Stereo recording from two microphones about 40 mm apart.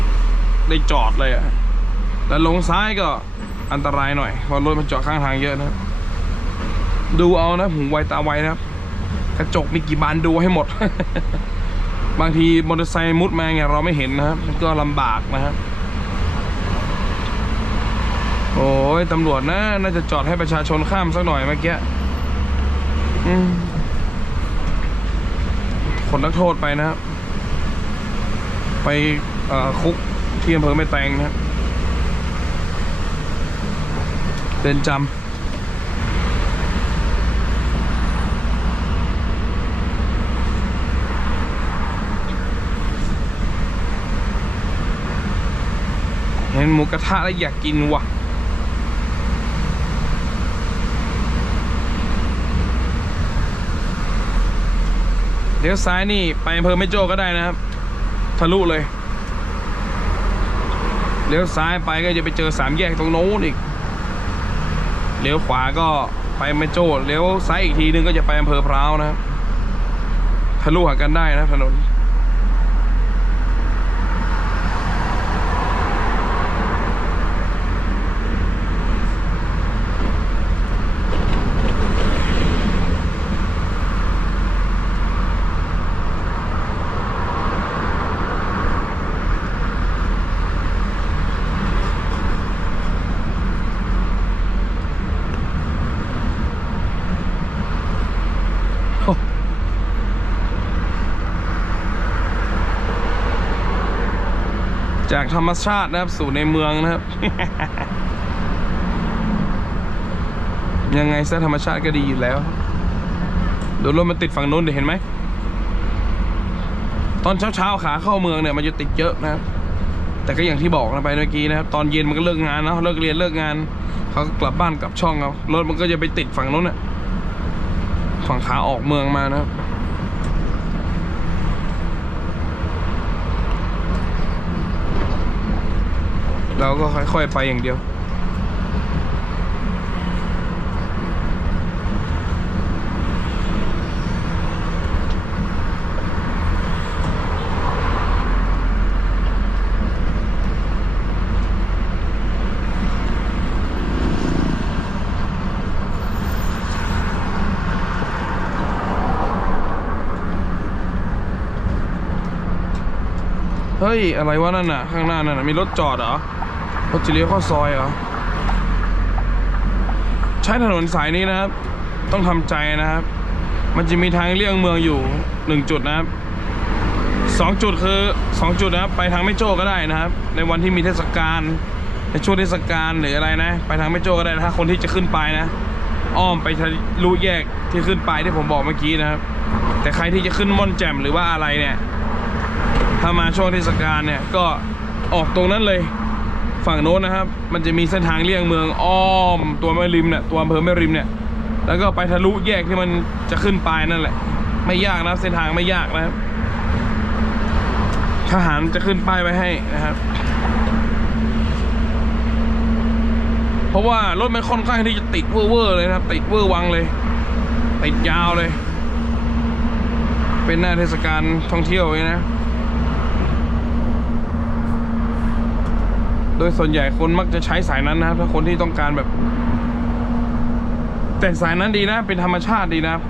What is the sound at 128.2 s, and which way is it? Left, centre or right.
Speech, centre.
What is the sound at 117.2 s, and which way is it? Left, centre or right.
Speech, centre.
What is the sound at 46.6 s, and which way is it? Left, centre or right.
Speech, centre.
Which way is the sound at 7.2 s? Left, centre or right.
Centre.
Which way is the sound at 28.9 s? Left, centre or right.
Centre.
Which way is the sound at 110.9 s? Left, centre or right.
Centre.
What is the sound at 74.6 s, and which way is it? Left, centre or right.
Vehicle, left.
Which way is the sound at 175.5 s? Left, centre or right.
Centre.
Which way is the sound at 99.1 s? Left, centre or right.
Centre.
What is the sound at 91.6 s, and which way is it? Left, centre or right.
Vehicle, left.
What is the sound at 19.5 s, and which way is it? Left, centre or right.
Speech, centre.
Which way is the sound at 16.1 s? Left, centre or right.
Left.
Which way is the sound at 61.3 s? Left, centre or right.
Centre.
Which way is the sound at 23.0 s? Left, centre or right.
Left.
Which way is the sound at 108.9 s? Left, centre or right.
Left.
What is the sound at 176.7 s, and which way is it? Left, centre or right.
Vehicle, left.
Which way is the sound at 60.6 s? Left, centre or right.
Left.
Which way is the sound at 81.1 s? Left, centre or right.
Left.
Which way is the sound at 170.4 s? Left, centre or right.
Centre.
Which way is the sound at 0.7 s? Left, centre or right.
Centre.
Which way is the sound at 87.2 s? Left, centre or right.
Left.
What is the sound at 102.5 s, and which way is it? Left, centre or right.
Vehicle, left.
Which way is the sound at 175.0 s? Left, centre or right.
Left.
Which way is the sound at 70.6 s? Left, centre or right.
Centre.